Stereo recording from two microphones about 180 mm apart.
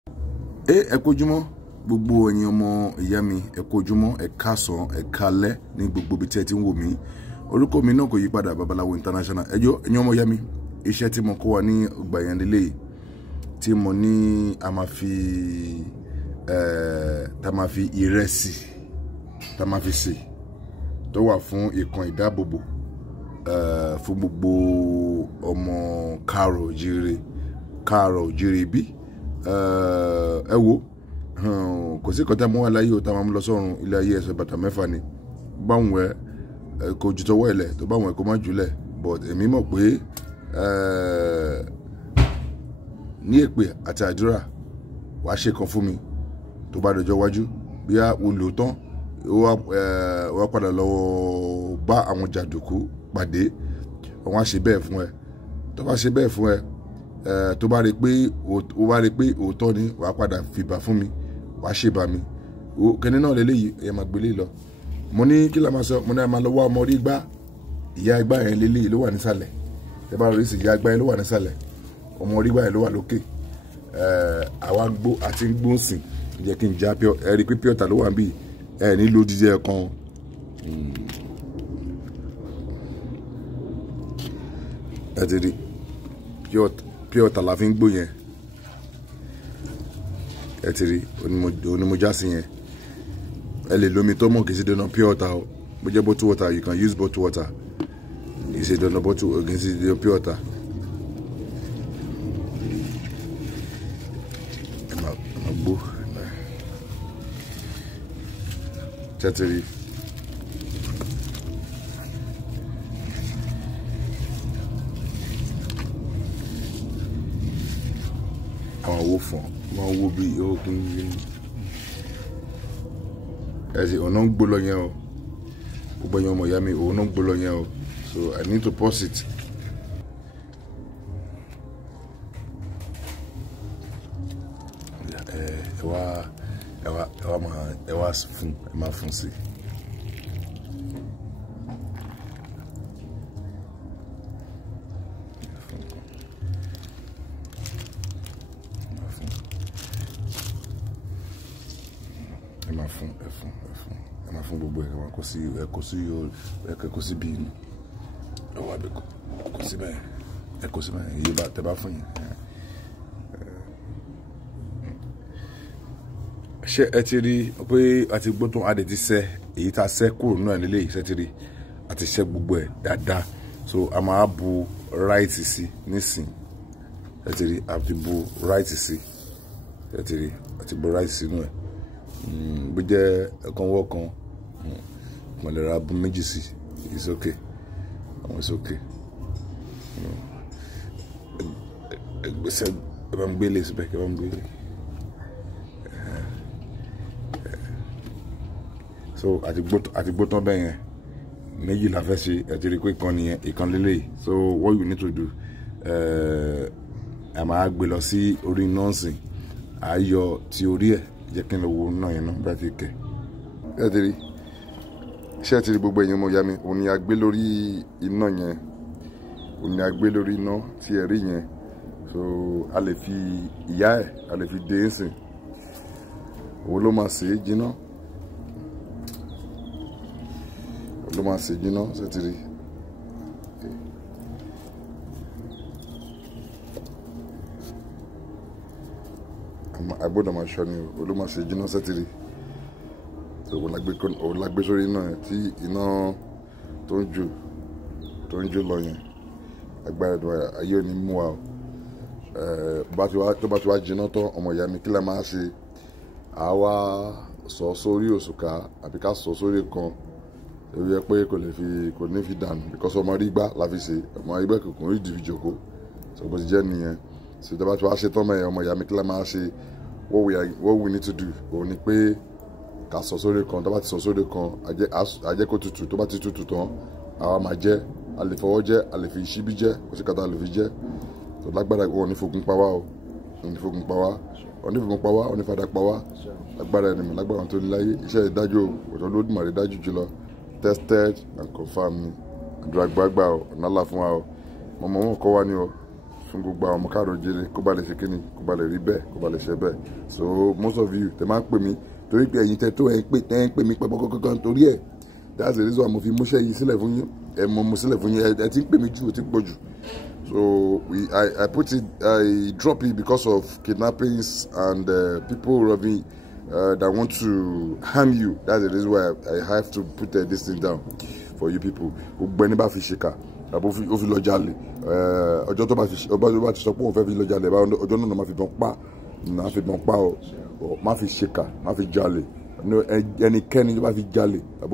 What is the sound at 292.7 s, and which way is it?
Speech, centre (ahead or behind).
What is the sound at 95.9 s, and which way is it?
Speech, 15° right (ahead or behind).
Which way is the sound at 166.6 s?
10° right (ahead or behind).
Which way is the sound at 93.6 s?
15° right (ahead or behind).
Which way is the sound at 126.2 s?
5° right (ahead or behind).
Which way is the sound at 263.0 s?
20° right (ahead or behind).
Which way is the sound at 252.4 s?
15° right (ahead or behind).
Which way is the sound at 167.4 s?
10° right (ahead or behind).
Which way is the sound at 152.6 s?
10° right (ahead or behind).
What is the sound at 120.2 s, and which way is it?
Speech, 15° right (ahead or behind).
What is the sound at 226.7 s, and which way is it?
Speech, 15° right (ahead or behind).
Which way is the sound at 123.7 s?
10° right (ahead or behind).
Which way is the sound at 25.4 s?
5° right (ahead or behind).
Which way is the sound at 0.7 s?
15° left (ahead or behind).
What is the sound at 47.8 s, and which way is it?
A man's voice, centre (ahead or behind).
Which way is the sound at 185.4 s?
20° right (ahead or behind).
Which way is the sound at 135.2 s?
25° right (ahead or behind).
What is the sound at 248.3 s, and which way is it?
Speech, 15° right (ahead or behind).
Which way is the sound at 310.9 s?
20° right (ahead or behind).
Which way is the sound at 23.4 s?
Centre (ahead or behind).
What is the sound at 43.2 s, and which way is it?
A man's voice, centre (ahead or behind).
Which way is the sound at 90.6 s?
15° right (ahead or behind).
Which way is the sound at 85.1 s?
15° right (ahead or behind).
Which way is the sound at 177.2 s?
15° right (ahead or behind).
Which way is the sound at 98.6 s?
15° right (ahead or behind).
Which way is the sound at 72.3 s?
10° right (ahead or behind).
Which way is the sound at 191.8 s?
20° right (ahead or behind).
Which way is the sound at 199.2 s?
15° right (ahead or behind).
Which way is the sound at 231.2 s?
20° right (ahead or behind).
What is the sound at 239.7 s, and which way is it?
Speech, 15° right (ahead or behind).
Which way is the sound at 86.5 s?
10° right (ahead or behind).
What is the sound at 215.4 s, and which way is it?
Speech, centre (ahead or behind).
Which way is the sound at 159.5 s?
25° right (ahead or behind).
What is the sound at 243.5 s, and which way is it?
Speech, 20° right (ahead or behind).